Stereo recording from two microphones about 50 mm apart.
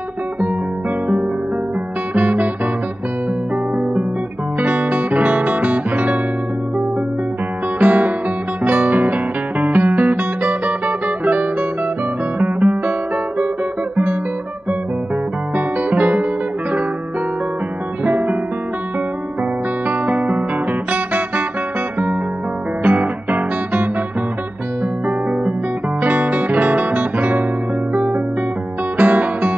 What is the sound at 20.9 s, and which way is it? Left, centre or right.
Guitar, right.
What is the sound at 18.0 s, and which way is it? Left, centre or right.
Music, right.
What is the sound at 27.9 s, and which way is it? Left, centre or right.
Music, right.